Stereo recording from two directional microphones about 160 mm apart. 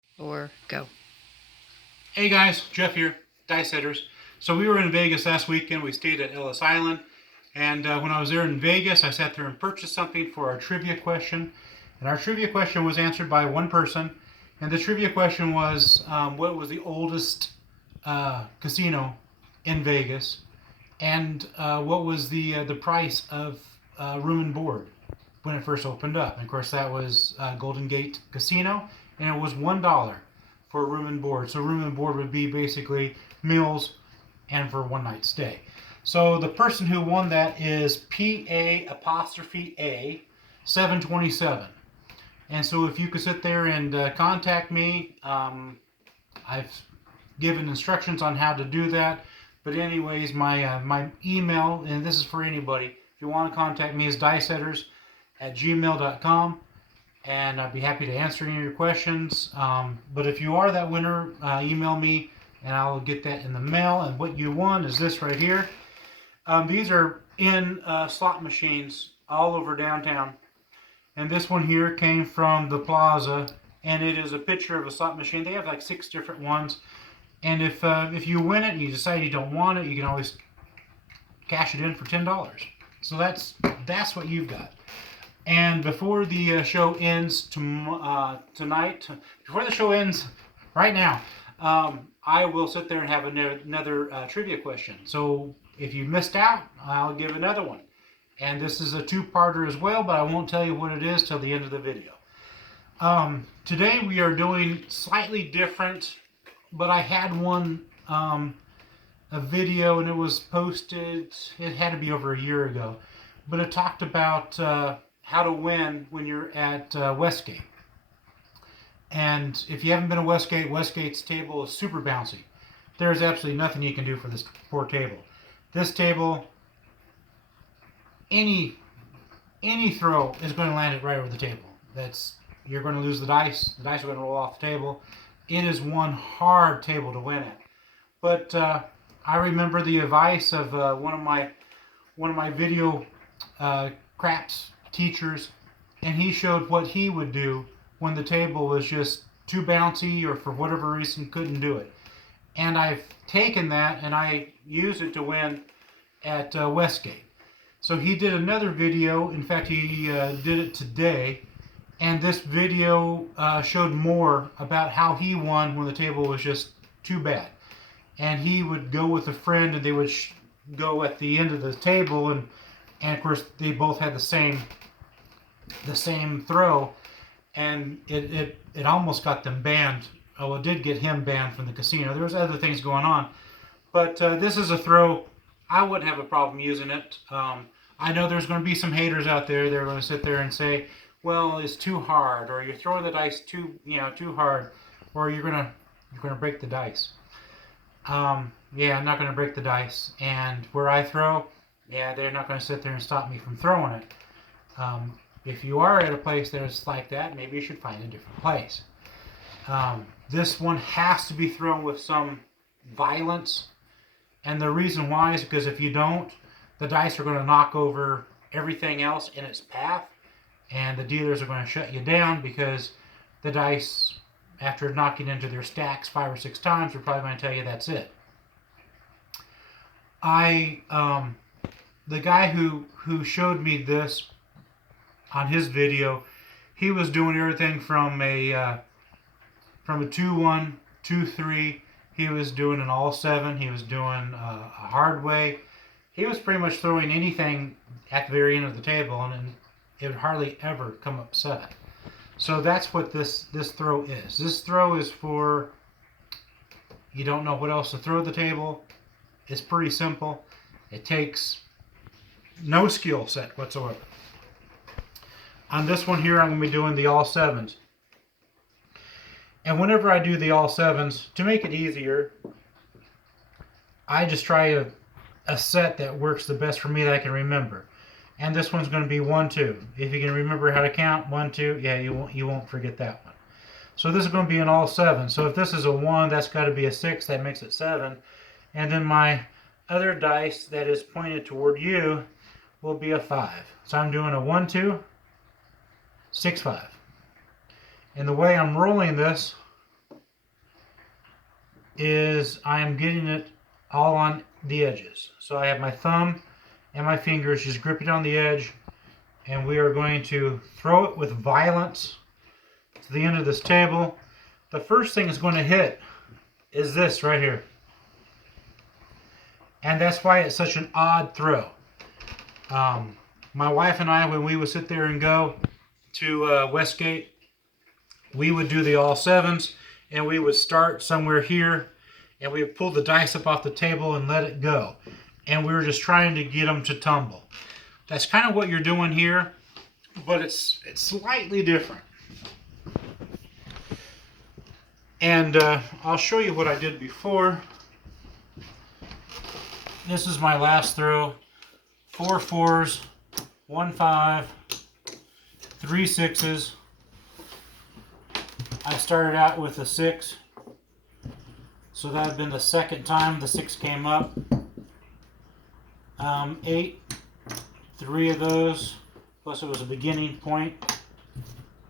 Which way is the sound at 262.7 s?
15° left (ahead or behind).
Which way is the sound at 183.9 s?
30° right (ahead or behind).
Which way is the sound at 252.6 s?
30° right (ahead or behind).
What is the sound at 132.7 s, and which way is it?
Speech, 20° right (ahead or behind).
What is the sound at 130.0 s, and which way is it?
Speech, 20° right (ahead or behind).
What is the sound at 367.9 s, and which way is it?
Speech, 25° right (ahead or behind).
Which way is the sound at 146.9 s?
15° right (ahead or behind).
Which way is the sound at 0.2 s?
Centre (ahead or behind).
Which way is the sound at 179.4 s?
10° right (ahead or behind).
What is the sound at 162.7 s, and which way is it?
Speech, 30° right (ahead or behind).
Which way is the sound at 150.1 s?
15° right (ahead or behind).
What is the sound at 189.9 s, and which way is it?
Speech, 20° right (ahead or behind).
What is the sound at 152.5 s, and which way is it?
Speech, 30° right (ahead or behind).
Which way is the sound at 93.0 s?
25° right (ahead or behind).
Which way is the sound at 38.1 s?
25° right (ahead or behind).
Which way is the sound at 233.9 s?
25° right (ahead or behind).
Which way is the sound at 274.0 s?
15° right (ahead or behind).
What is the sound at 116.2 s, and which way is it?
Speech, 30° right (ahead or behind).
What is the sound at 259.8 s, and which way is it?
Speech, 25° right (ahead or behind).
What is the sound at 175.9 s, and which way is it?
Speech, 25° right (ahead or behind).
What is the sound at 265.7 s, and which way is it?
Speech, 5° right (ahead or behind).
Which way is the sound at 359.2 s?
25° right (ahead or behind).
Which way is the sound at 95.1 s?
15° right (ahead or behind).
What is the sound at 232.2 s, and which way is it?
Speech, 25° right (ahead or behind).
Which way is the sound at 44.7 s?
15° right (ahead or behind).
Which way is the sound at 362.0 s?
25° right (ahead or behind).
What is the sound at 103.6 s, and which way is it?
Speech, 25° right (ahead or behind).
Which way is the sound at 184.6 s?
15° right (ahead or behind).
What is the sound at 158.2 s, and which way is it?
Speech, 15° right (ahead or behind).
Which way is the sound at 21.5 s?
25° right (ahead or behind).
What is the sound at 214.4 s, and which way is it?
Speech, 25° right (ahead or behind).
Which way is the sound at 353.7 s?
35° right (ahead or behind).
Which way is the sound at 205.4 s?
25° right (ahead or behind).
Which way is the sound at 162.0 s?
30° right (ahead or behind).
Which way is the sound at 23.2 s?
20° right (ahead or behind).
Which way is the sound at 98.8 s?
30° right (ahead or behind).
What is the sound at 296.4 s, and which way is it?
Speech, 15° right (ahead or behind).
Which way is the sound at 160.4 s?
20° right (ahead or behind).